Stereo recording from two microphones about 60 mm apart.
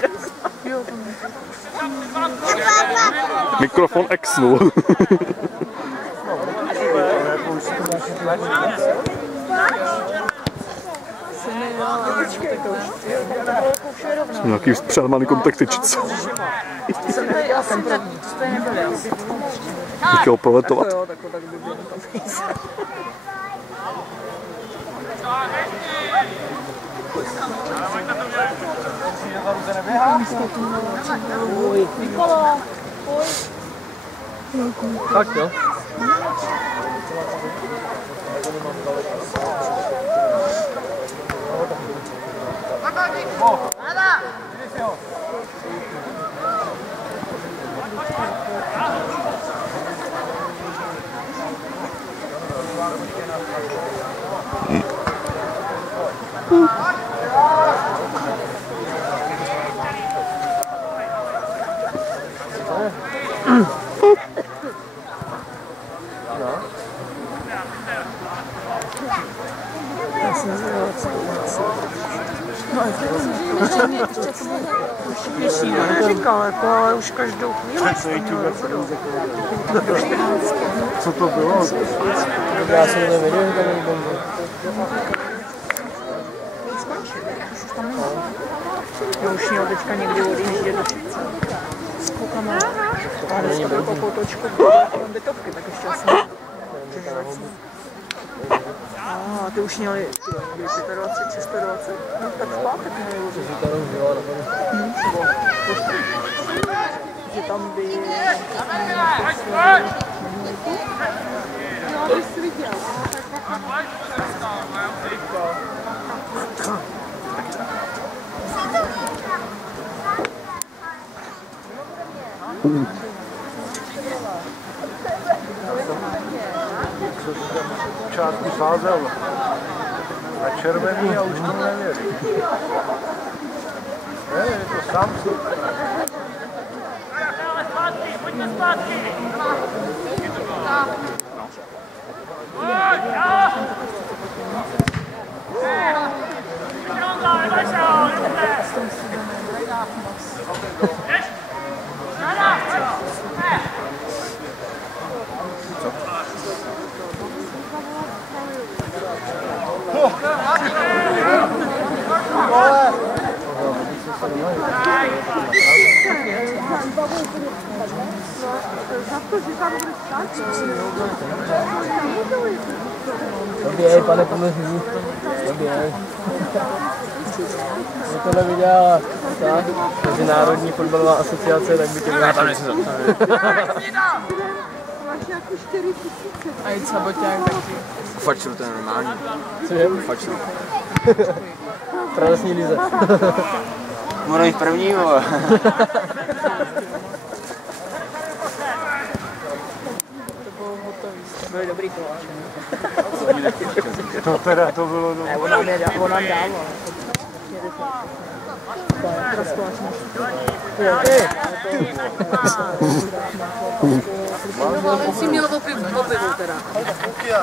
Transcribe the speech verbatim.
Mikrofon X nul. Jsme nějaký přelmaný kontexty, či co? Já jsem první. Chtěl proletovat. Tak jo. Říkal, jako, ale už každou chvíli. Co to bylo? Já jsem nevěděl, že tam je bomba. Už tam není. Já už měl teďka někdy odjíždět do Švice. S klukama. A dneska byl po potočku kolem bytovky, tak ještě asi a ty už měli dvacet pět, šest dvacet, no tak v pátek měli už. Hm, třeba že tam by... No, abys si viděl. Čátku sázel a červený a už to nevěří. Ne, je to sám si. Pojďme zpátky! Doběj, pane pomyslí. Doběj. Kdyby to neviděla ta Mezinárodní fotbalová asociace, tak by tě byla tam něco zapsat. A jít saboťák taky. Fačru, to je normální. Co je? Fačru. Tradiční lize. Můžu jít první, vole. Byly dobrý koláč. To teda, to bylo dobré. Ne, on nám, je, on nám dával. Jsi měl po pivu teda.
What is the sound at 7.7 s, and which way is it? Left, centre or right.
Chatter, right.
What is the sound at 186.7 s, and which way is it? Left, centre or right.
Speech, right.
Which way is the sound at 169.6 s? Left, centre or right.
Right.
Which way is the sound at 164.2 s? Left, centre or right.
Right.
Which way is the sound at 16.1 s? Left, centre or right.
Centre.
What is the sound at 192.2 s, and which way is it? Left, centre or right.
Speech, right.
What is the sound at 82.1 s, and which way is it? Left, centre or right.
Speech, centre.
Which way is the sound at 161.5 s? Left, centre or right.
Centre.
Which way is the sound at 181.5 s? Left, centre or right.
Centre.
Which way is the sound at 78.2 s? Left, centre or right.
Centre.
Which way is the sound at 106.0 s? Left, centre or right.
Left.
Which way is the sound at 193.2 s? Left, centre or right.
Centre.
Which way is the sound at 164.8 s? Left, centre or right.
Centre.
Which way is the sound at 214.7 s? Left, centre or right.
Centre.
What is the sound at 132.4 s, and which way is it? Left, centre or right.
Speech, right.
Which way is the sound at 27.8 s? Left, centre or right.
Centre.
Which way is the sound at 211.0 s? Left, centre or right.
Centre.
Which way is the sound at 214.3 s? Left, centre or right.
Right.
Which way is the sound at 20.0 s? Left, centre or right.
Centre.